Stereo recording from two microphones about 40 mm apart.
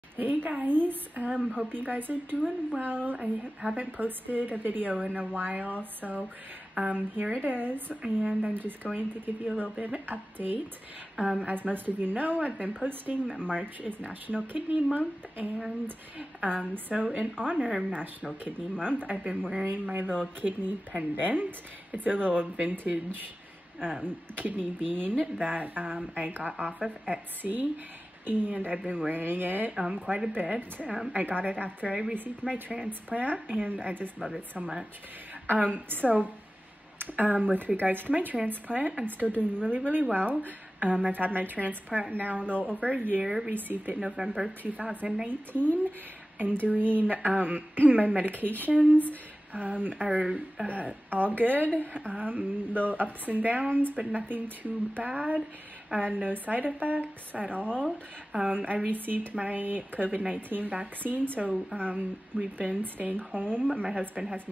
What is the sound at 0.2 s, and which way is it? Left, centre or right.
A woman's voice, right.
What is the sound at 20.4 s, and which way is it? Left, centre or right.
A woman's voice, right.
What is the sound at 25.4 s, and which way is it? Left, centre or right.
A woman's voice, right.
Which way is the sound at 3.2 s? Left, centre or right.
Right.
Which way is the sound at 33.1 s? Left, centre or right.
Right.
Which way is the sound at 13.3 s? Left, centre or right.
Left.